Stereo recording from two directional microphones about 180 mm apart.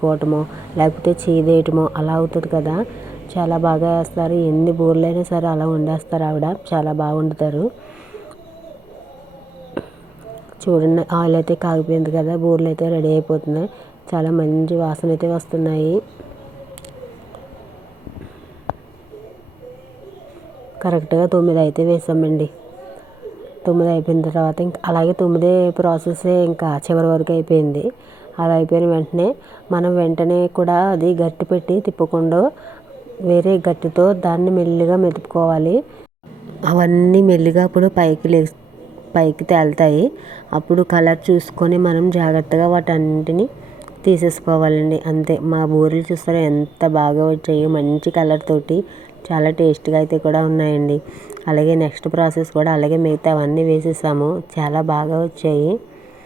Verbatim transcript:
పోవటమో లేకపోతే చీదేయటమో అలా అవుతుంది కదా. చాలా బాగా వేస్తారు. ఎన్ని బూరెలైనా సరే అలా వండేస్తారు ఆవిడ. చాలా బాగా వండుతారు. చూడండి, ఆయిల్ అయితే కాగిపోయింది కదా, బూరెలు అయితే రెడీ అయిపోతున్నాయి. చాలా మంచి వాసన అయితే వస్తున్నాయి. కరెక్ట్గా తొమ్మిది అయితే వేసామండి. తొమ్మిది అయిపోయిన తర్వాత ఇంకా అలాగే తొమ్మిదే ప్రాసెసే ఇంకా చివరి వరకు అయిపోయింది. అలా అయిపోయిన వెంటనే మనం వెంటనే కూడా అది గట్టి పెట్టి తిప్పకుండా వేరే గట్టితో దాన్ని మెల్లిగా మెదుపుకోవాలి. అవన్నీ మెల్లిగా అప్పుడు పైకి లే పైకి తేలుతాయి. అప్పుడు కలర్ చూసుకొని మనం జాగ్రత్తగా వాటన్నింటినీ తీసేసుకోవాలండి. అంతే. మా బూరెలు చూస్తారా ఎంత బాగా వచ్చాయో, మంచి కలర్ తోటి చాలా టేస్ట్గా అయితే కూడా ఉన్నాయండి. అలాగే నెక్స్ట్ ప్రాసెస్ కూడా అలాగే మిగతా అవన్నీ వేసేసాము. చాలా బాగా వచ్చాయి.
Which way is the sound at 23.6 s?
15° right (ahead or behind).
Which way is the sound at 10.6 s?
15° right (ahead or behind).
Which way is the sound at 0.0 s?
10° right (ahead or behind).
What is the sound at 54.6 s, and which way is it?
Speech, 25° right (ahead or behind).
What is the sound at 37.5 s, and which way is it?
A woman's voice, 45° right (ahead or behind).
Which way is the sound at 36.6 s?
45° right (ahead or behind).